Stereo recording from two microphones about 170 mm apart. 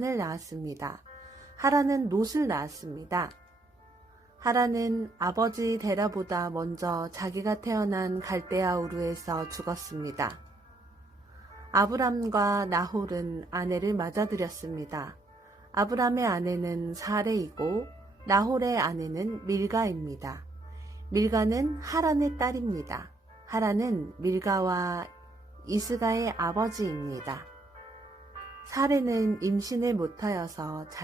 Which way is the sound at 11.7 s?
20° right (ahead or behind).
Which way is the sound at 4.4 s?
20° right (ahead or behind).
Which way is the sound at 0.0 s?
20° right (ahead or behind).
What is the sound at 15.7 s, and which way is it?
Speech, 20° right (ahead or behind).